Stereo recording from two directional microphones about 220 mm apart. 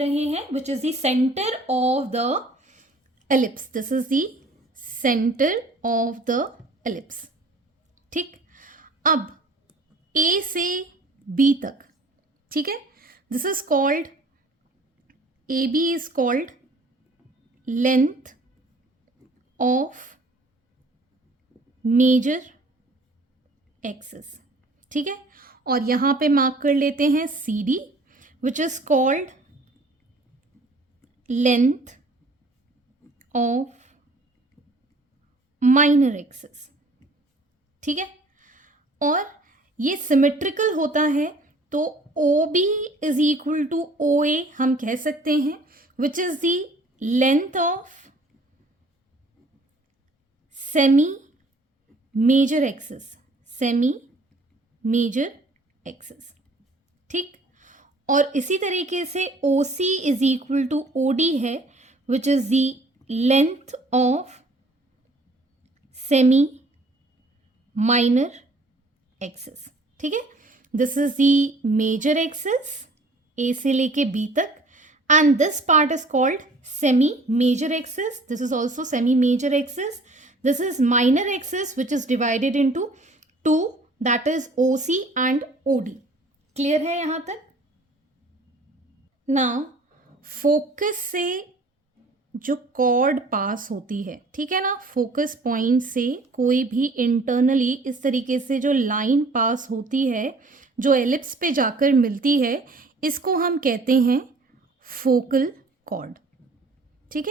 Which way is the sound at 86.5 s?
30° right (ahead or behind).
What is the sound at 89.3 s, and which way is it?
A woman's voice, 35° right (ahead or behind).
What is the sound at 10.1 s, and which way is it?
A woman's voice, 40° right (ahead or behind).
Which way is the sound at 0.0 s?
30° right (ahead or behind).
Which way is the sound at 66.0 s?
30° right (ahead or behind).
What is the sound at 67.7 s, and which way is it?
A woman's voice, 30° right (ahead or behind).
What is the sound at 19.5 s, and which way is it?
Speech, 35° right (ahead or behind).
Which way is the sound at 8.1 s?
35° right (ahead or behind).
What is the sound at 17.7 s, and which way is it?
Speech, 35° right (ahead or behind).